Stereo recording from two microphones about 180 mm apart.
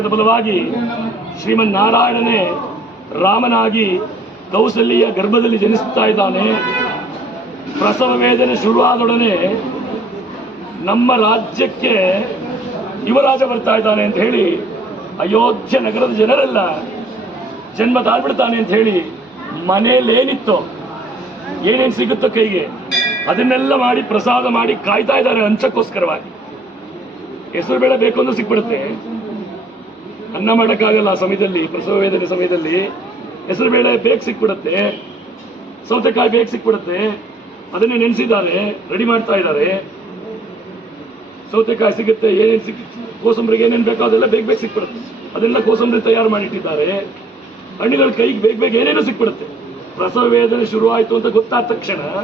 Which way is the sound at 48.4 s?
20° left (ahead or behind).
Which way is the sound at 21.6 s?
20° right (ahead or behind).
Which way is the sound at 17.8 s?
10° right (ahead or behind).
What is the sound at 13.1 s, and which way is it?
A man's voice, 10° left (ahead or behind).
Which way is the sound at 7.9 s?
15° left (ahead or behind).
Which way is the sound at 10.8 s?
15° left (ahead or behind).